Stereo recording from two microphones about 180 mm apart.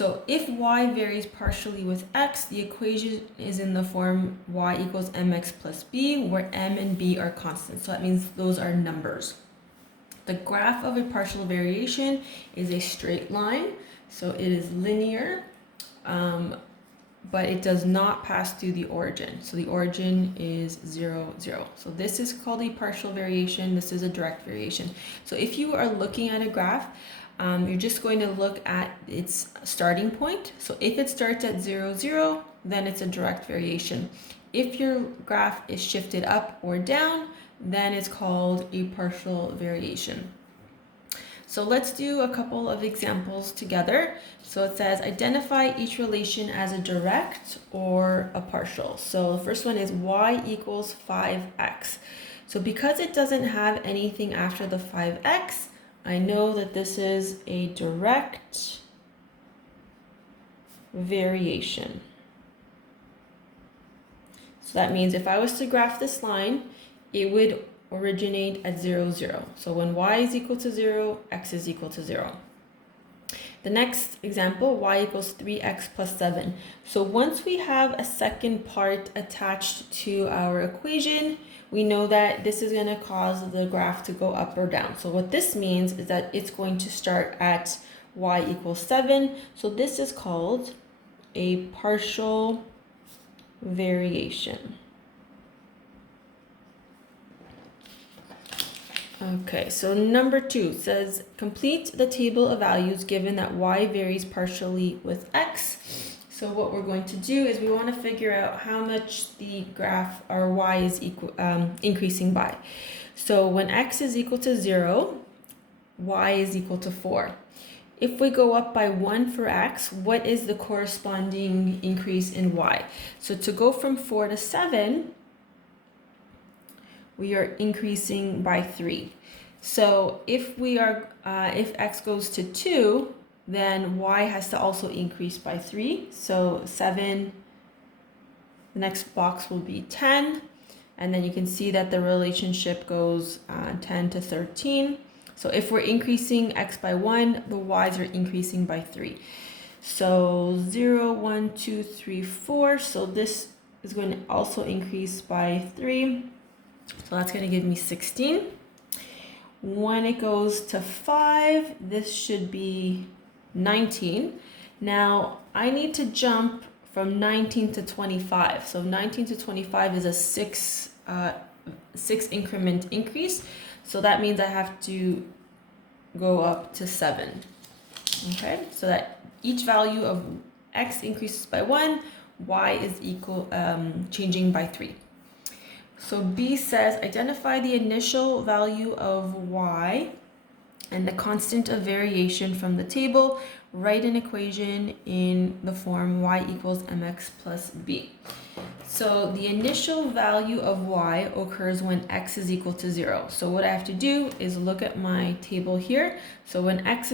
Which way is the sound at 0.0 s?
60° left (ahead or behind).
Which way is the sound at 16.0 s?
55° left (ahead or behind).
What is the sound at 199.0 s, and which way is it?
A woman's voice, 60° left (ahead or behind).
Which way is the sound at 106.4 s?
55° left (ahead or behind).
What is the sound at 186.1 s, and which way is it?
A woman's voice, 60° left (ahead or behind).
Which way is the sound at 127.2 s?
50° left (ahead or behind).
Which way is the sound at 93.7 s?
35° left (ahead or behind).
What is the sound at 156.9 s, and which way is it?
Speech, 55° left (ahead or behind).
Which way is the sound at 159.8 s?
40° left (ahead or behind).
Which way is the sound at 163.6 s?
55° left (ahead or behind).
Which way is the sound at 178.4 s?
55° left (ahead or behind).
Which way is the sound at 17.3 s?
60° left (ahead or behind).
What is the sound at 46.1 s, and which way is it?
Speech, 50° left (ahead or behind).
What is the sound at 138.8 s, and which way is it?
A woman's voice, 50° left (ahead or behind).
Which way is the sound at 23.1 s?
55° left (ahead or behind).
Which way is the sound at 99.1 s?
50° left (ahead or behind).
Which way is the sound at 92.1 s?
30° left (ahead or behind).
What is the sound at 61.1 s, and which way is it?
Speech, 35° left (ahead or behind).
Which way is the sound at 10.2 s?
60° left (ahead or behind).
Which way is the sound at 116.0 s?
50° left (ahead or behind).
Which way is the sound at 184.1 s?
60° left (ahead or behind).